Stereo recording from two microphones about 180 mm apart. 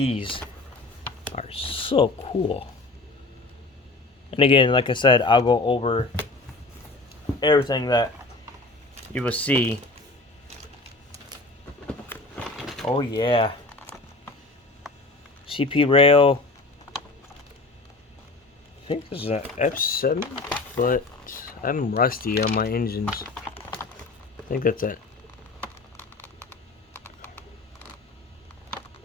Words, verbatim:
These are so cool. And again, like I said, I'll go over everything that you will see. Oh yeah. C P rail. I think this is an F seven, but I'm rusty on my engines. I think that's it.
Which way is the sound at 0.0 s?
30° left (ahead or behind).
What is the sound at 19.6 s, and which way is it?
Speech, 45° left (ahead or behind).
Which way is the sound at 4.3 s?
30° left (ahead or behind).